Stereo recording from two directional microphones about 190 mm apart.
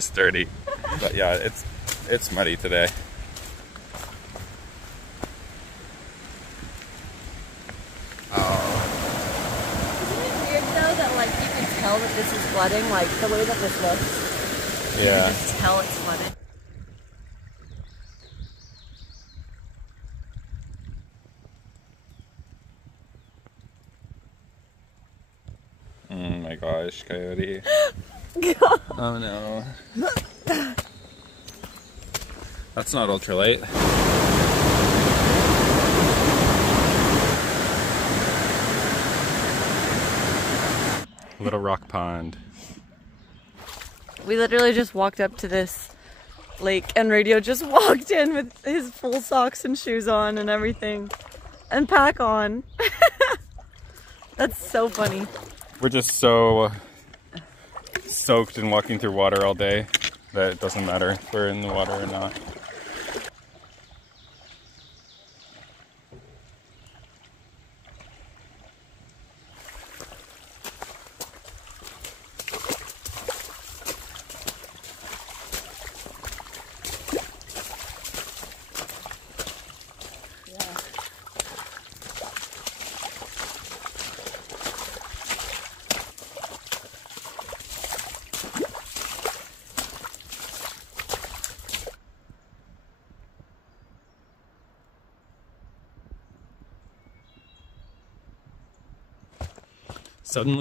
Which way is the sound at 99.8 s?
35° left (ahead or behind).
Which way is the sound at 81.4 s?
15° left (ahead or behind).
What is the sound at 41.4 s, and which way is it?
Speech, centre (ahead or behind).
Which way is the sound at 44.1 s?
Centre (ahead or behind).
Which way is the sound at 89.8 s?
20° left (ahead or behind).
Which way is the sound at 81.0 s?
30° left (ahead or behind).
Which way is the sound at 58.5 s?
10° left (ahead or behind).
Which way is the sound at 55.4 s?
15° left (ahead or behind).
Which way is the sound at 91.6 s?
30° left (ahead or behind).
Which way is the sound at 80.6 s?
20° left (ahead or behind).